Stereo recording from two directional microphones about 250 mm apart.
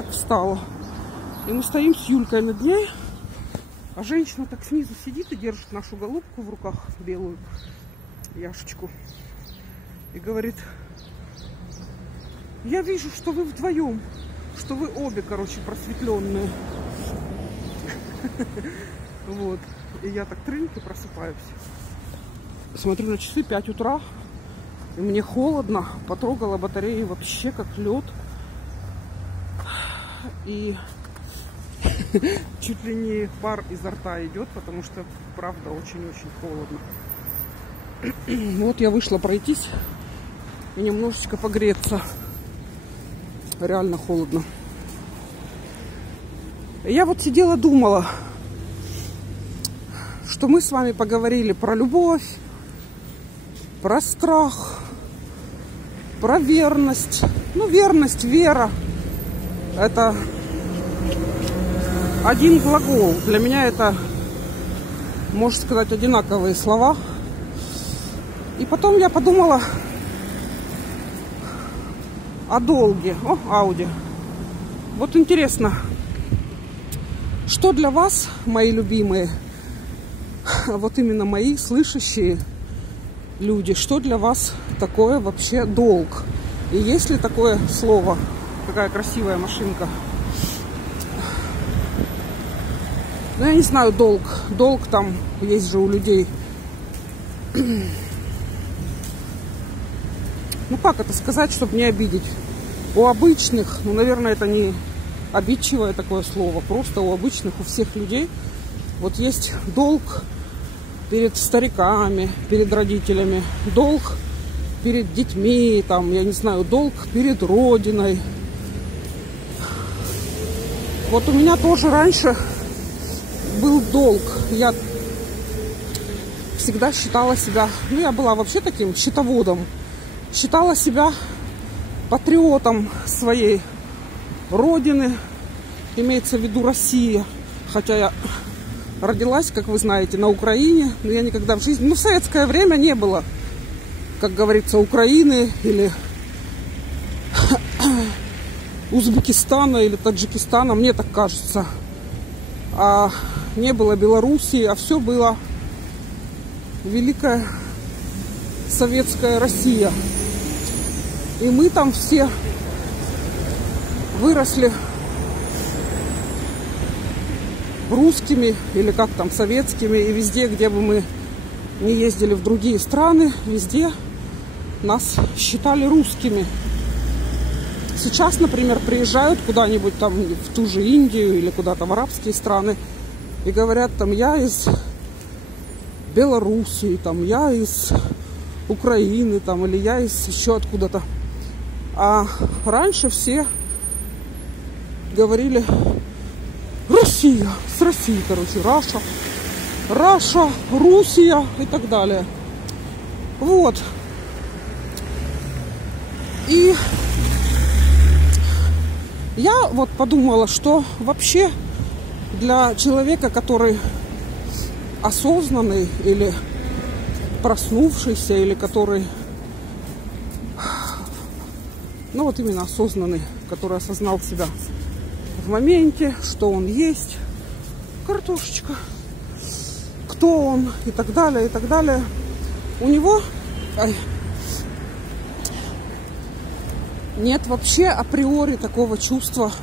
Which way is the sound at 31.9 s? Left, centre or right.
Left.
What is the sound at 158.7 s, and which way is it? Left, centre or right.
Speech, centre.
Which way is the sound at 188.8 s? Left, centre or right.
Centre.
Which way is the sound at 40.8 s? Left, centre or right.
Centre.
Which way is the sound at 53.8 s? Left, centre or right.
Centre.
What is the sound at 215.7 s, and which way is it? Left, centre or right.
Speech, centre.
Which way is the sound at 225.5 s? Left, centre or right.
Centre.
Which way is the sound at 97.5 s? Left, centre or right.
Centre.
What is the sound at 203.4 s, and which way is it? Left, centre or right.
Speech, right.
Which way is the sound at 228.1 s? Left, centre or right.
Centre.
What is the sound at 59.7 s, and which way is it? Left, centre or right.
Speech, centre.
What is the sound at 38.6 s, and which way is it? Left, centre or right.
Speech, left.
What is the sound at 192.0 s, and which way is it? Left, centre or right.
Speech, centre.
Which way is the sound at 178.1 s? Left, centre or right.
Centre.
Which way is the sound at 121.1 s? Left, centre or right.
Centre.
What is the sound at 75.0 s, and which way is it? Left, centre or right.
Speech, centre.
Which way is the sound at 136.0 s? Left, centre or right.
Centre.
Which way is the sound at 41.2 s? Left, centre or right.
Centre.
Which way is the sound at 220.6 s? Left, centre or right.
Centre.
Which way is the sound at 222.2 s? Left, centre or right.
Centre.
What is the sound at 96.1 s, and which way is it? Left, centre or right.
Speech, centre.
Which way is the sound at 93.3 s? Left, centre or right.
Centre.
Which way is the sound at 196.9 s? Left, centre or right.
Centre.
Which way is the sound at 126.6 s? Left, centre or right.
Centre.